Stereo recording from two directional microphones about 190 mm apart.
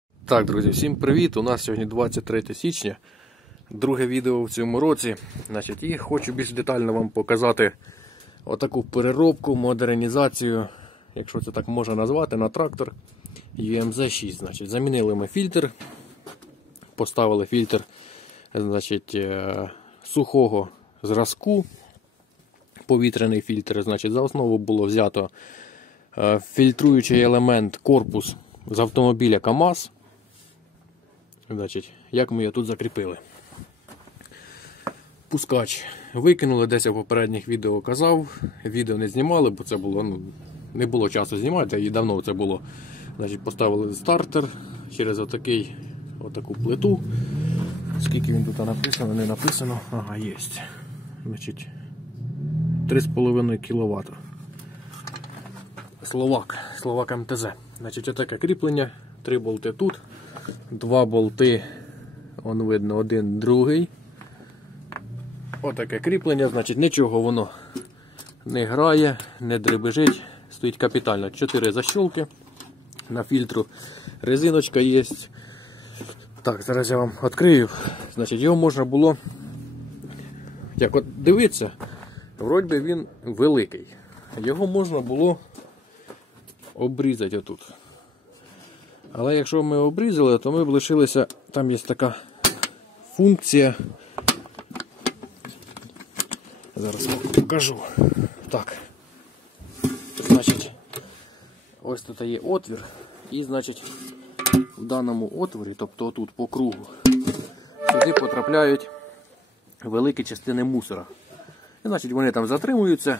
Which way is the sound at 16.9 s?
30° left (ahead or behind).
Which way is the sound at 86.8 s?
30° left (ahead or behind).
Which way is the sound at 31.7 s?
45° left (ahead or behind).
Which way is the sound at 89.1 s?
30° left (ahead or behind).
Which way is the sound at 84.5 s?
30° left (ahead or behind).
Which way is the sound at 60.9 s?
20° left (ahead or behind).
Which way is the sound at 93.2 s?
45° left (ahead or behind).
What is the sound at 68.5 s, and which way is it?
Speech, 25° left (ahead or behind).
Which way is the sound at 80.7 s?
45° left (ahead or behind).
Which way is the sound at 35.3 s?
40° left (ahead or behind).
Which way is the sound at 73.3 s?
25° left (ahead or behind).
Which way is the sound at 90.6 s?
30° left (ahead or behind).